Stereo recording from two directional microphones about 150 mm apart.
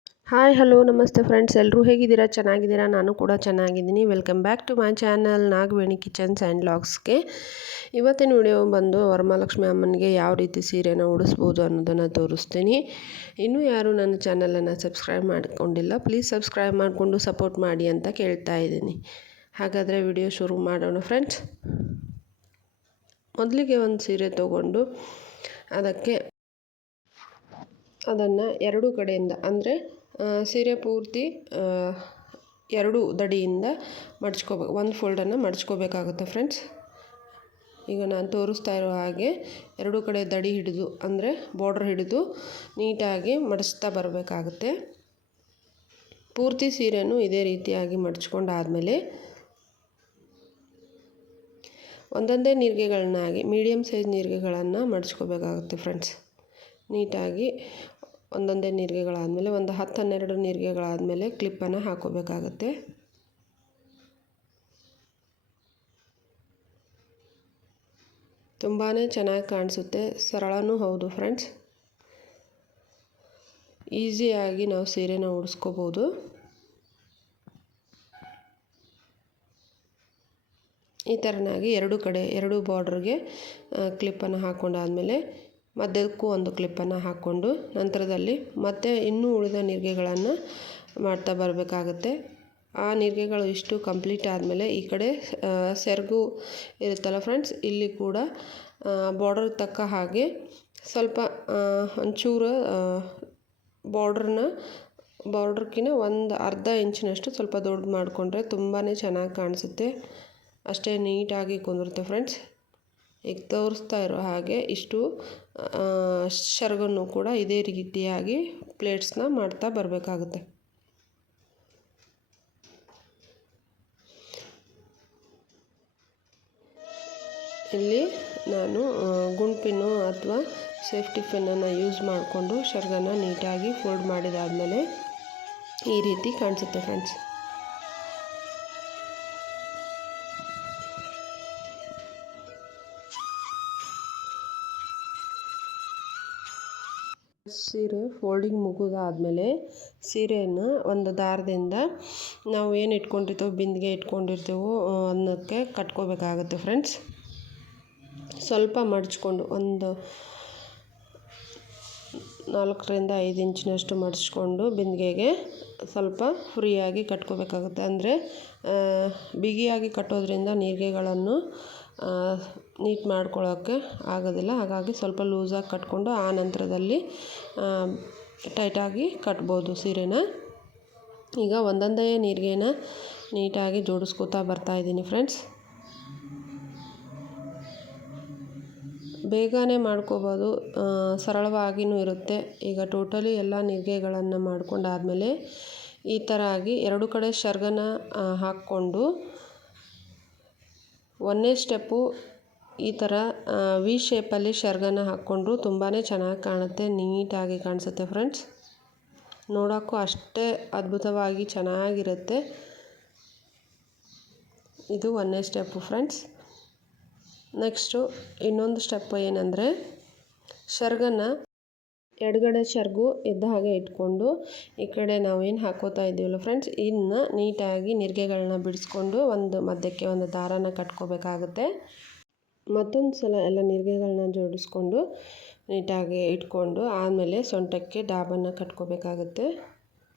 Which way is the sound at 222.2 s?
45° left (ahead or behind).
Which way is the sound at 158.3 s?
40° left (ahead or behind).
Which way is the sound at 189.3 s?
30° left (ahead or behind).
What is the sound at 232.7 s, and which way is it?
Speech, 50° left (ahead or behind).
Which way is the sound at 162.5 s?
40° left (ahead or behind).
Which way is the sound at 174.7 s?
35° left (ahead or behind).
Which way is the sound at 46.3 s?
35° left (ahead or behind).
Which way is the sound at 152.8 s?
45° left (ahead or behind).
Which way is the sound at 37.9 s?
35° left (ahead or behind).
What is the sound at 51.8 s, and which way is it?
Speech, 35° left (ahead or behind).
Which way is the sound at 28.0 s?
35° left (ahead or behind).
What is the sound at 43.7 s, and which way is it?
Speech, 35° left (ahead or behind).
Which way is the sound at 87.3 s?
35° left (ahead or behind).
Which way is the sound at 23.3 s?
65° left (ahead or behind).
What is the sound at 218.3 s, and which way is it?
A woman's voice, 25° left (ahead or behind).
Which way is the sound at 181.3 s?
30° left (ahead or behind).